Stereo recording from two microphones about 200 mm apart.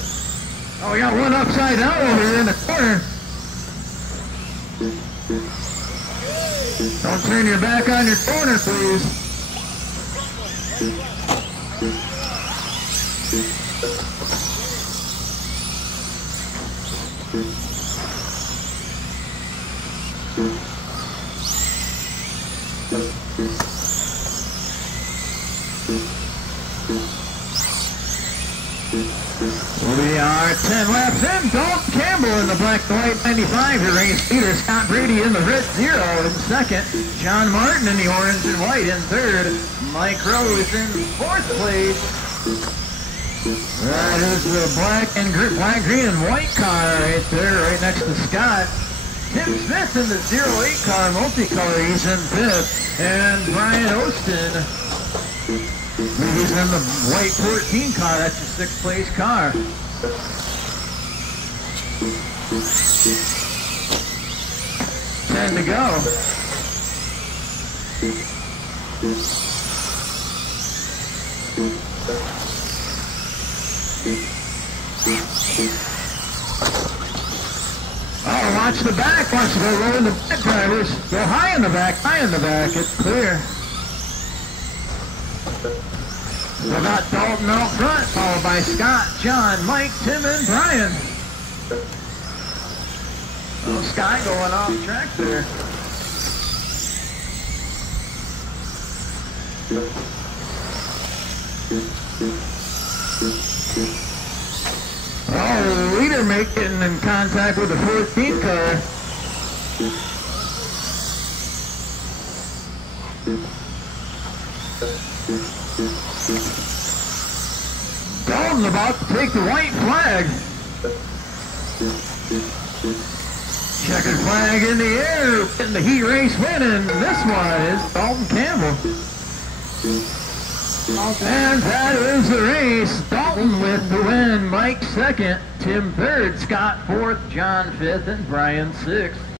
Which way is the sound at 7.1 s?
Centre (ahead or behind).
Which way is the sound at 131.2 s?
Centre (ahead or behind).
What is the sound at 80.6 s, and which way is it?
Speech, centre (ahead or behind).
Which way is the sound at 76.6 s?
20° right (ahead or behind).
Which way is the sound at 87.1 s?
Centre (ahead or behind).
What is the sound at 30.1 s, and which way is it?
Vehicle, centre (ahead or behind).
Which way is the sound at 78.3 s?
Centre (ahead or behind).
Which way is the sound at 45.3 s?
Centre (ahead or behind).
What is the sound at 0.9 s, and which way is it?
Speech, centre (ahead or behind).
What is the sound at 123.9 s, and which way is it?
Speech, centre (ahead or behind).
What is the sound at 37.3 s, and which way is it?
Speech, centre (ahead or behind).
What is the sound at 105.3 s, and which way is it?
Speech, 5° right (ahead or behind).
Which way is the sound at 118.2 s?
Centre (ahead or behind).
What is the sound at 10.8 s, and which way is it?
Vehicle, 30° left (ahead or behind).